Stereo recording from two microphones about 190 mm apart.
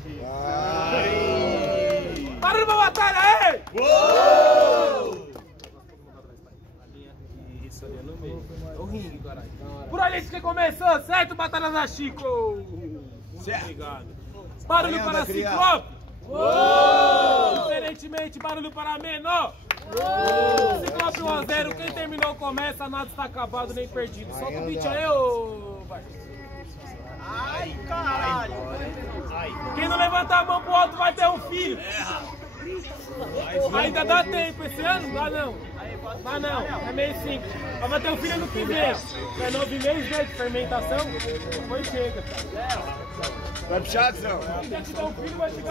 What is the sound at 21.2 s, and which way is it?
A man's voice, 15° left (ahead or behind).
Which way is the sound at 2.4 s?
15° left (ahead or behind).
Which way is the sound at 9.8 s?
10° left (ahead or behind).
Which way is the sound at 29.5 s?
10° left (ahead or behind).